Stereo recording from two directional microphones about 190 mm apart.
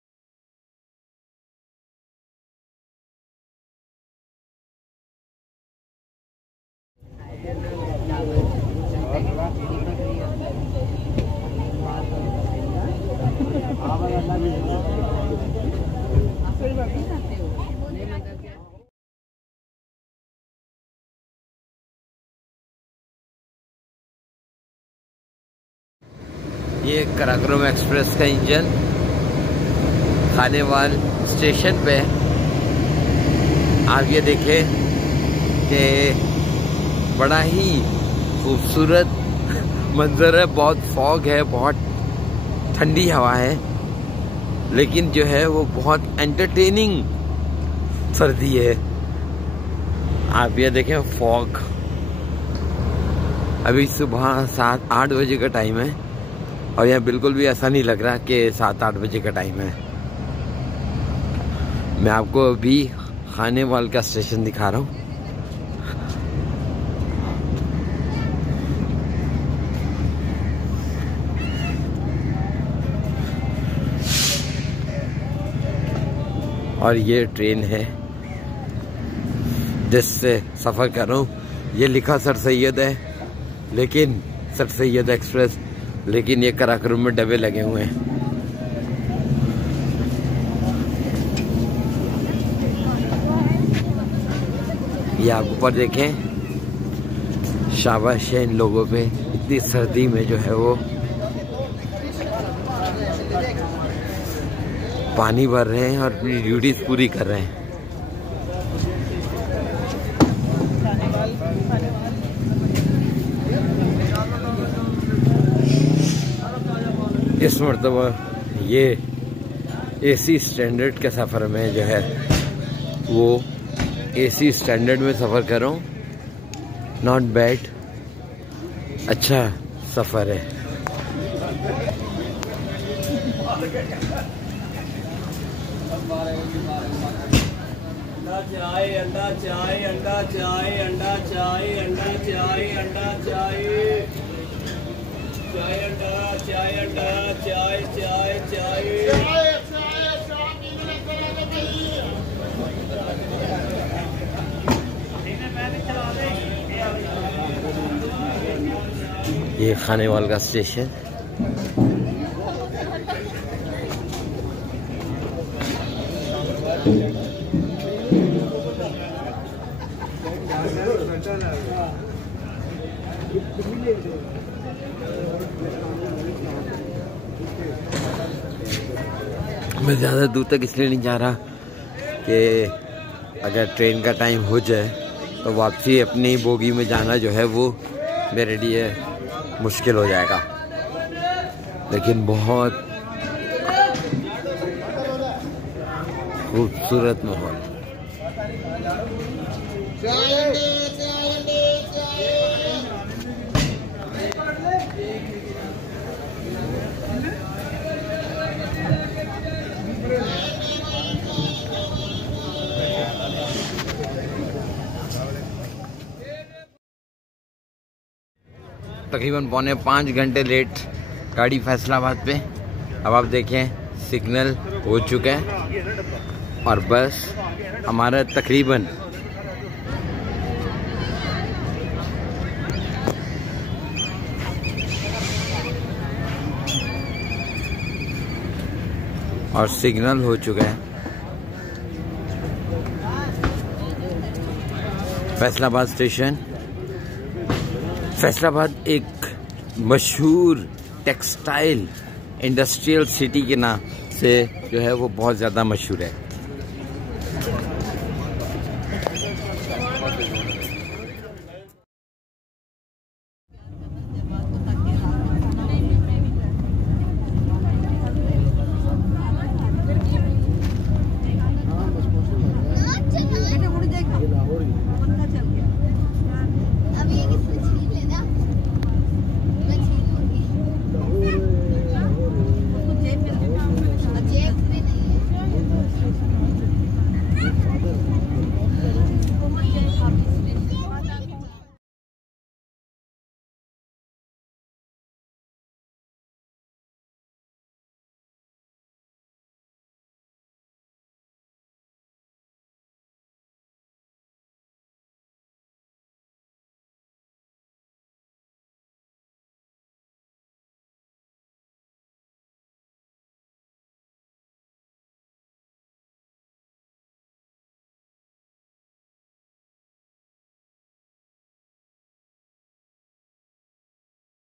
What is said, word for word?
ये काराकोरम एक्सप्रेस का engine Khanewal station पे आप ये देखें कि बड़ा ही खूबसूरत मंजर है। बहुत फॉग है, बहुत ठंडी हवा है, लेकिन जो है वो बहुत एंटरटेनिंग सर्दी है। आप ये देखें फॉग। अभी सुबह सात आठ बजे का टाइम है और यहाँ बिल्कुल भी ऐसा नहीं लग रहा कि सात आठ बजे का टाइम है। मैं आपको अभी खानेवाल का स्टेशन दिखा रहा हूँ। और ये ट्रेन है जिससे सफ़र कर रहा हूँ। ये लिखा सर सैयद है, लेकिन सर सैयद एक्सप्रेस, लेकिन ये काराकोरम में डब्बे लगे हुए हैं। ये आप ऊपर देखें, शाबाश है इन लोगों पे, इतनी सर्दी में जो है वो पानी भर रहे हैं और अपनी ड्यूटीज पूरी कर रहे हैं। इस मरतबा ये एसी स्टैंडर्ड के सफ़र में जो है वो एसी स्टैंडर्ड में सफ़र कर रहा हूँ। नॉट बैड, अच्छा सफ़र है। चाय अंडा चाय अंडा चाय अंडा चाय अंडा चाय अंडा चाय चाय अंडा चाय अंडा चाय चाय चाय ये खानेवाल का स्टेशन। मैं ज़्यादा दूर तक इसलिए नहीं जा रहा कि अगर ट्रेन का टाइम हो जाए तो वापसी अपनी बोगी में जाना जो है वो मेरे लिए मुश्किल हो जाएगा। लेकिन बहुत खूबसूरत माहौल। तकरीबन पौने पाँच घंटे लेट गाड़ी फैसलाबाद पे। अब आप देखें सिग्नल हो चुका है और बस हमारा तकरीबन और सिग्नल हो चुका है। फैसलाबाद स्टेशन। फैसलाबाद एक मशहूर टेक्सटाइल इंडस्ट्रियल सिटी के नाम से जो है वो बहुत ज़्यादा मशहूर है।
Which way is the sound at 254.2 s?
25° left (ahead or behind).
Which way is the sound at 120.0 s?
10° left (ahead or behind).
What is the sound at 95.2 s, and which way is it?
Speech, 10° left (ahead or behind).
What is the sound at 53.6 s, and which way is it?
A man's voice, 10° left (ahead or behind).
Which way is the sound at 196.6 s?
5° left (ahead or behind).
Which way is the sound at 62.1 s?
5° left (ahead or behind).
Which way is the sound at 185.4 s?
10° left (ahead or behind).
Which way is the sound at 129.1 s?
5° left (ahead or behind).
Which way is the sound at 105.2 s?
10° left (ahead or behind).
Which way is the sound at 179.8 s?
10° left (ahead or behind).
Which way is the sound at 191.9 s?
10° left (ahead or behind).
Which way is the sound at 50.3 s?
5° left (ahead or behind).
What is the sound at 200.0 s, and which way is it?
Child singing, 60° left (ahead or behind).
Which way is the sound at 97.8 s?
5° left (ahead or behind).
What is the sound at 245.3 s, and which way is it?
Speech, 10° left (ahead or behind).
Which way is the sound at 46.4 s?
10° left (ahead or behind).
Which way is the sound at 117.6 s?
10° left (ahead or behind).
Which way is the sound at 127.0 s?
10° left (ahead or behind).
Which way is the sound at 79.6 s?
10° left (ahead or behind).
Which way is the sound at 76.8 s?
10° left (ahead or behind).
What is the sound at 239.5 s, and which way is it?
Speech, 10° left (ahead or behind).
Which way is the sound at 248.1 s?
10° left (ahead or behind).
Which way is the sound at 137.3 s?
40° left (ahead or behind).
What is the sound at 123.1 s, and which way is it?
Speech, 10° left (ahead or behind).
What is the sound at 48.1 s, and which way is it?
A man's voice, 10° left (ahead or behind).